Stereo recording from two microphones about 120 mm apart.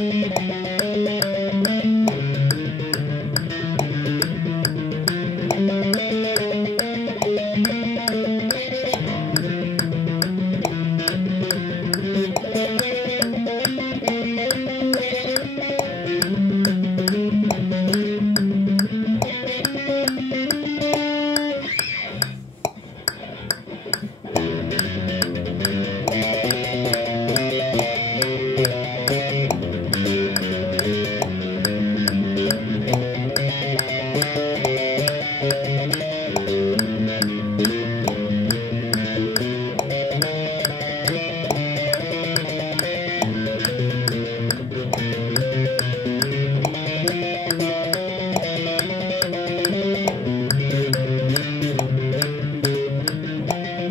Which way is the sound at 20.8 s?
25° left (ahead or behind).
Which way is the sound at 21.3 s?
70° left (ahead or behind).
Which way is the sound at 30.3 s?
25° left (ahead or behind).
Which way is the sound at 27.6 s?
70° left (ahead or behind).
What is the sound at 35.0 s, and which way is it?
Music, 25° left (ahead or behind).